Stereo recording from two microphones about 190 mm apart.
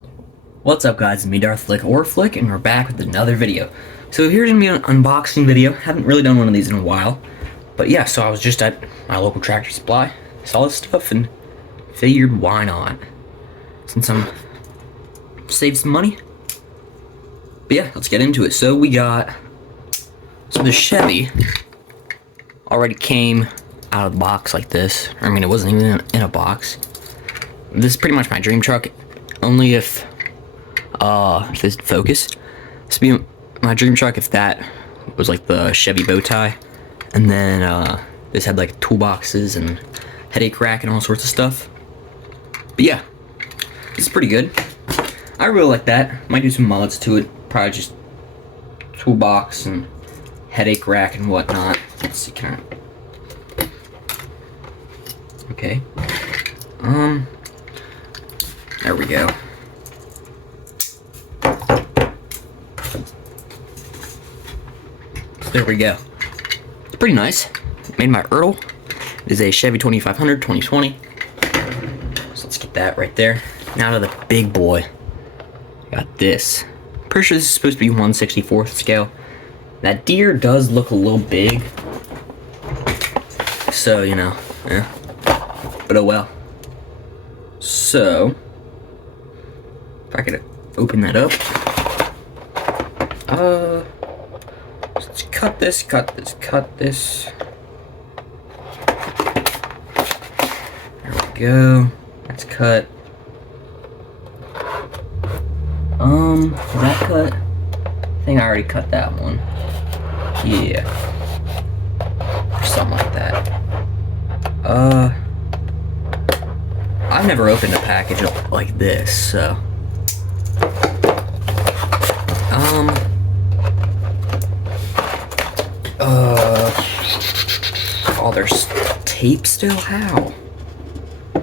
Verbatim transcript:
What's up guys, it's me Darthflick or Flick, and we're back with another video. So here's gonna be an unboxing video. Haven't really done one of these in a while. But yeah, so I was just at my local Tractor Supply, saw this stuff and figured why not. Since I'm save some money. But yeah, let's get into it. So we got so the Chevy already came out of the box like this. I mean, it wasn't even in a box. This is pretty much my dream truck. Only if Uh, if this focus, this would be my dream truck if that was like the Chevy bow tie, and then uh, this had like toolboxes and headache rack and all sorts of stuff. But yeah, it's pretty good. I really like that. Might do some mods to it. Probably just toolbox and headache rack and whatnot. Let's see, can I? Okay. Um. There we go. There we go. It's pretty nice. Made by Ertl. It is a Chevy twenty-five hundred twenty twenty. So let's get that right there. Now to the big boy. Got this. Pretty sure this is supposed to be one sixty-fourth scale. That deer does look a little big. So, you know, yeah. But oh well. So, if I could open that up. Uh... Let's cut this, cut this, cut this. There we go. That's cut. Um, is that cut? I think I already cut that one. Yeah. Something like that. Uh, I've never opened a package like this, so. Um. Uh, oh, there's tape still? How?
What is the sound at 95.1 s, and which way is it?
Speech, 65° left (ahead or behind).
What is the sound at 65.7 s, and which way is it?
Speech, 70° left (ahead or behind).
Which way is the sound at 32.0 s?
65° left (ahead or behind).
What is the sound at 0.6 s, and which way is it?
Speech, 65° left (ahead or behind).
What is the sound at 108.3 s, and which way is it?
Speech, 55° left (ahead or behind).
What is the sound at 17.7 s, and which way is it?
Speech, 65° left (ahead or behind).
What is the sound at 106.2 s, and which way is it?
Speech, 35° left (ahead or behind).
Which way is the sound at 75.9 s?
50° left (ahead or behind).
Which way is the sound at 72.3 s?
65° left (ahead or behind).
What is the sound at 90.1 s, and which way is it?
Speech, 70° left (ahead or behind).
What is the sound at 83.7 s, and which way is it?
Speech, 65° left (ahead or behind).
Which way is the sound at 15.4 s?
65° left (ahead or behind).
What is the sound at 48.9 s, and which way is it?
Speech, 60° left (ahead or behind).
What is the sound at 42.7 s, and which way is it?
Speech, 60° left (ahead or behind).